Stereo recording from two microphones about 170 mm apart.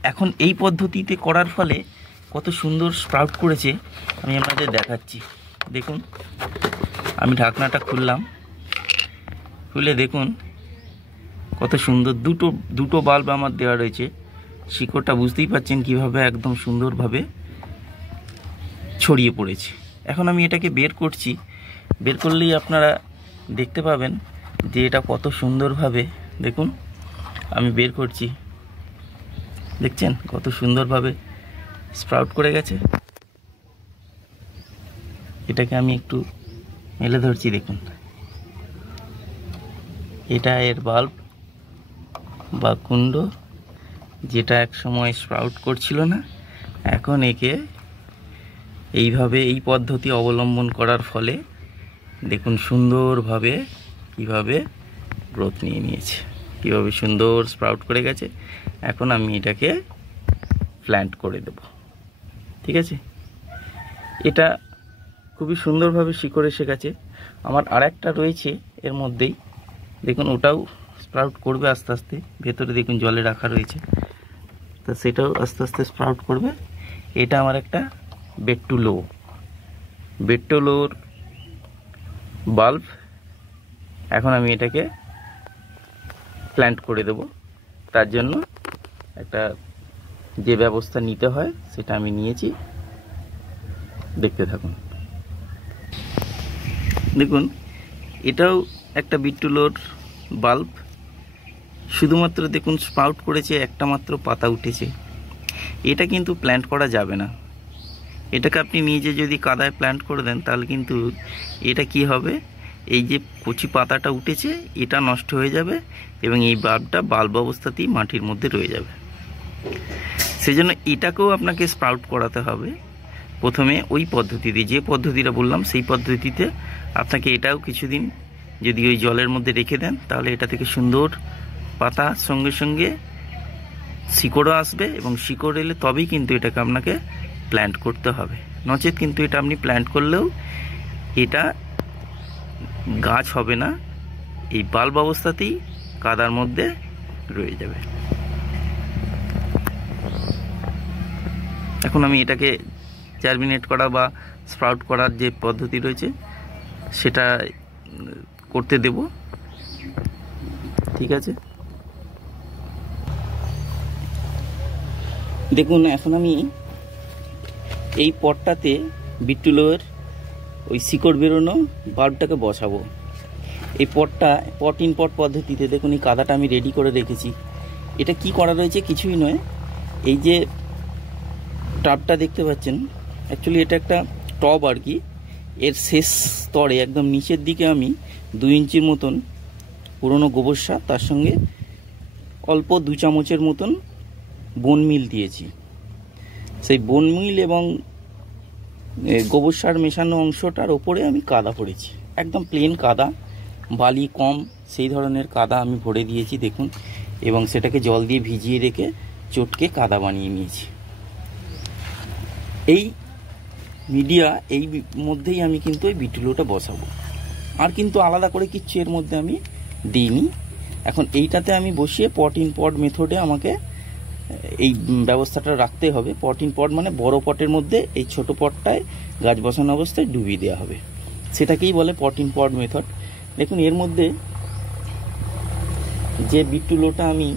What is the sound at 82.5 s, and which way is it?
Speech, 15° right (ahead or behind).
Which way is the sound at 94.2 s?
25° right (ahead or behind).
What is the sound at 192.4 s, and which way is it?
Speech, 50° right (ahead or behind).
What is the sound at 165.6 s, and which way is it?
Speech, 45° right (ahead or behind).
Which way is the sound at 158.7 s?
15° right (ahead or behind).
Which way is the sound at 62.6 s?
30° right (ahead or behind).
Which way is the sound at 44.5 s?
15° right (ahead or behind).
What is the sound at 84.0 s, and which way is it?
Speech, 20° right (ahead or behind).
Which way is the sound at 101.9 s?
5° right (ahead or behind).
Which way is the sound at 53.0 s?
Centre (ahead or behind).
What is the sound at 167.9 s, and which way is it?
Speech, 45° right (ahead or behind).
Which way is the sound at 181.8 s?
50° right (ahead or behind).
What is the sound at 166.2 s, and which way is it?
Speech, 50° right (ahead or behind).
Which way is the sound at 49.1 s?
20° right (ahead or behind).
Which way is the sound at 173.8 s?
45° right (ahead or behind).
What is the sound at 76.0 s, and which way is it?
Speech, 10° left (ahead or behind).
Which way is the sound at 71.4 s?
20° right (ahead or behind).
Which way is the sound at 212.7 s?
55° right (ahead or behind).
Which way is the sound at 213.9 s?
55° right (ahead or behind).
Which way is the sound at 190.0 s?
50° right (ahead or behind).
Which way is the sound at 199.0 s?
60° right (ahead or behind).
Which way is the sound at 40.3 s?
25° right (ahead or behind).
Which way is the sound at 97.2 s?
5° right (ahead or behind).